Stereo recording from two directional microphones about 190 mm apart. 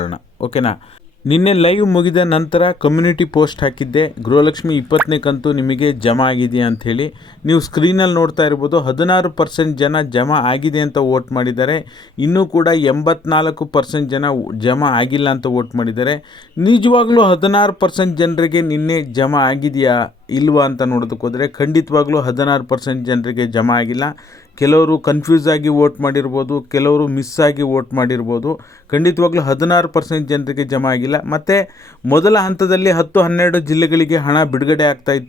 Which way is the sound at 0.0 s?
30° left (ahead or behind).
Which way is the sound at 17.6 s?
25° left (ahead or behind).